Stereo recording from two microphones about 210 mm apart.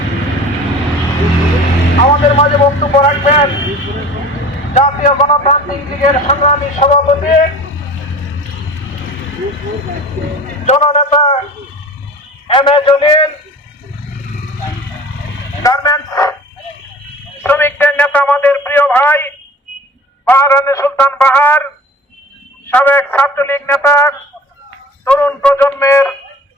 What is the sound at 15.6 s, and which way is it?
Bow-wow, 15° left (ahead or behind).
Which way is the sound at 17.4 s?
10° left (ahead or behind).